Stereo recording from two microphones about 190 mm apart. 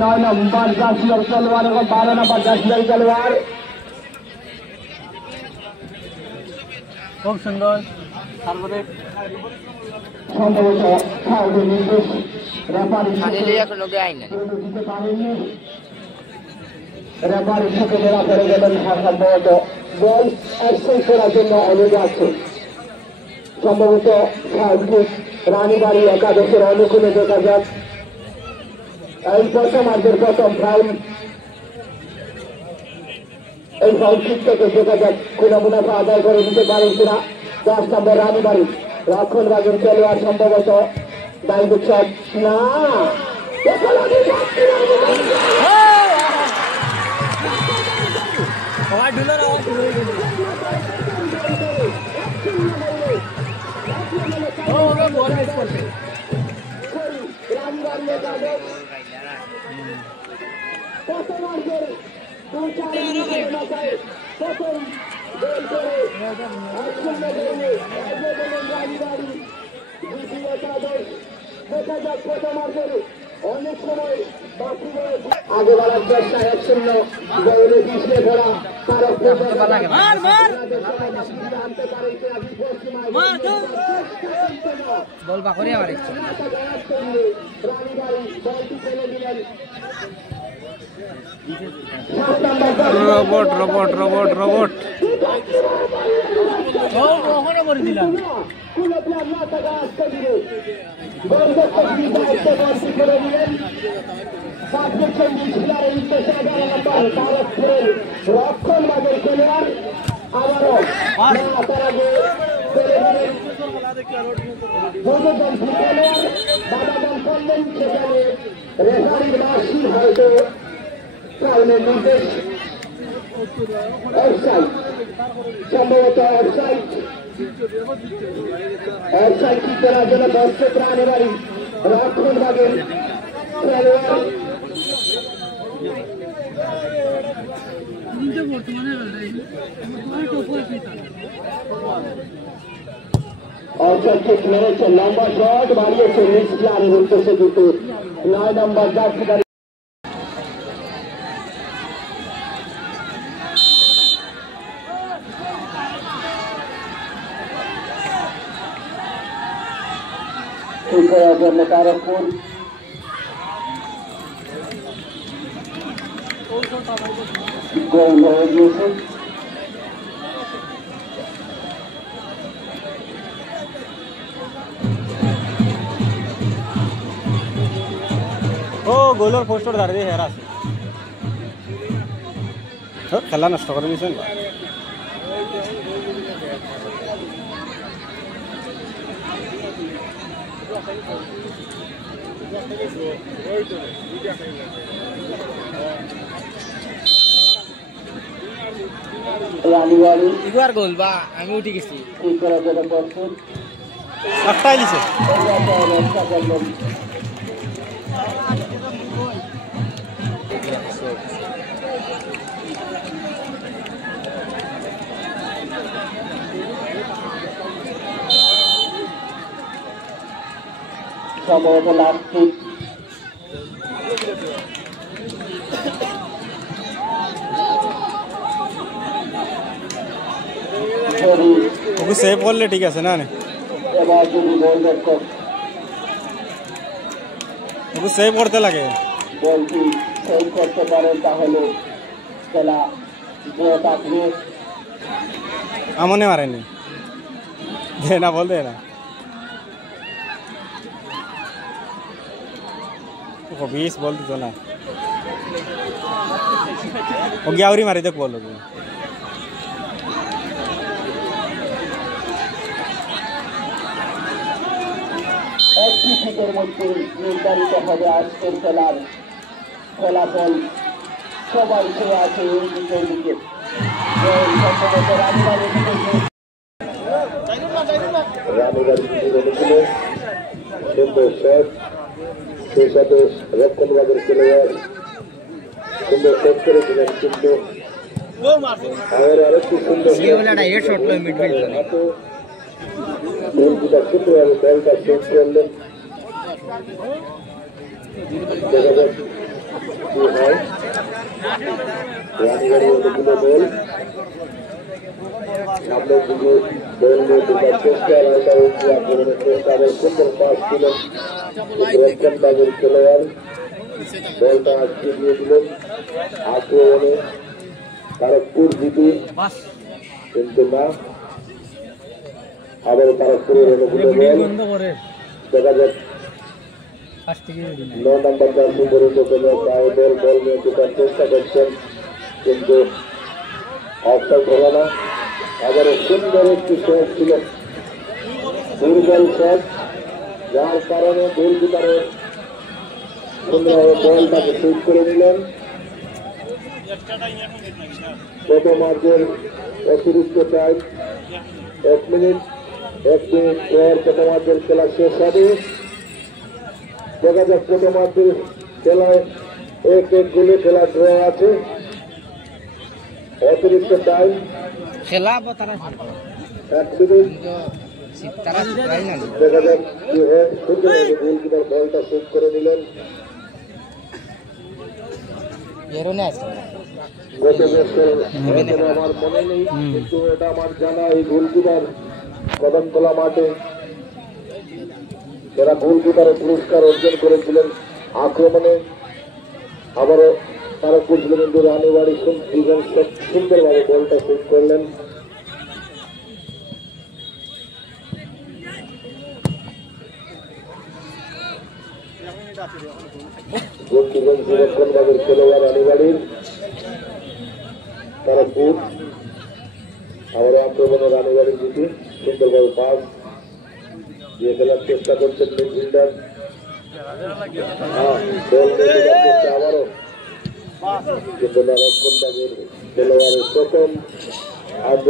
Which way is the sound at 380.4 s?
45° left (ahead or behind).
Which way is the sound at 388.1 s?
15° left (ahead or behind).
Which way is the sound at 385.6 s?
20° left (ahead or behind).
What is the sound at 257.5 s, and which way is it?
A man's voice, 5° left (ahead or behind).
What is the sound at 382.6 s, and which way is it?
A man's voice, 30° left (ahead or behind).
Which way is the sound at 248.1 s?
5° left (ahead or behind).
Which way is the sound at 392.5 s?
35° left (ahead or behind).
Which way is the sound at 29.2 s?
20° left (ahead or behind).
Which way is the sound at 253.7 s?
5° left (ahead or behind).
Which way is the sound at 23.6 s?
25° left (ahead or behind).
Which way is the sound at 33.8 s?
20° left (ahead or behind).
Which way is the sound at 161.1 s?
30° right (ahead or behind).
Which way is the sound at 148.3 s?
25° left (ahead or behind).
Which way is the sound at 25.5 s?
40° left (ahead or behind).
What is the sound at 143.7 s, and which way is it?
A man's voice, 35° left (ahead or behind).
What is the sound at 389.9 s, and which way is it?
A man's voice, 15° left (ahead or behind).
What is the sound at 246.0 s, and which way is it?
A man's voice, 5° left (ahead or behind).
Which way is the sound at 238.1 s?
5° left (ahead or behind).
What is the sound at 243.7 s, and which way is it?
A man's voice, 25° right (ahead or behind).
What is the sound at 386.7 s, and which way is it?
Speech, 5° left (ahead or behind).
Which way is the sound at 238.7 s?
45° right (ahead or behind).